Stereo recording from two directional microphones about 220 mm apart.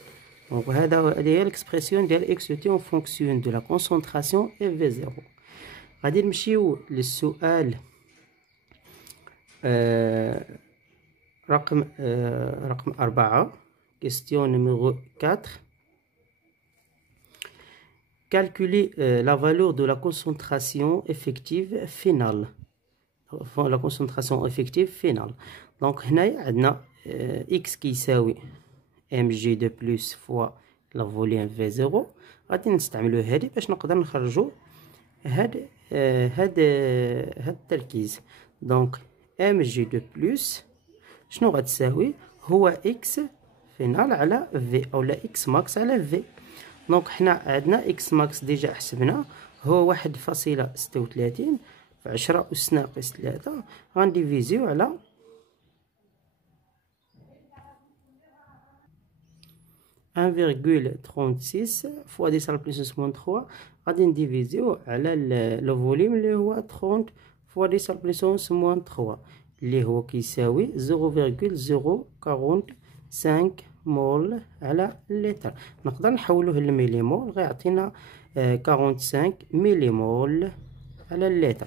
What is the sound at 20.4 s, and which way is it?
Speech, 40° right (ahead or behind).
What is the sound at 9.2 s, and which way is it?
Speech, 40° right (ahead or behind).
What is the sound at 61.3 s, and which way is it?
Speech, 45° right (ahead or behind).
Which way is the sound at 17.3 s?
40° right (ahead or behind).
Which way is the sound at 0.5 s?
45° right (ahead or behind).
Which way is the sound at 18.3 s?
40° right (ahead or behind).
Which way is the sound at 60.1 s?
45° right (ahead or behind).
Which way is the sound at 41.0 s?
45° right (ahead or behind).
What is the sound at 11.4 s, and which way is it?
Speech, 40° right (ahead or behind).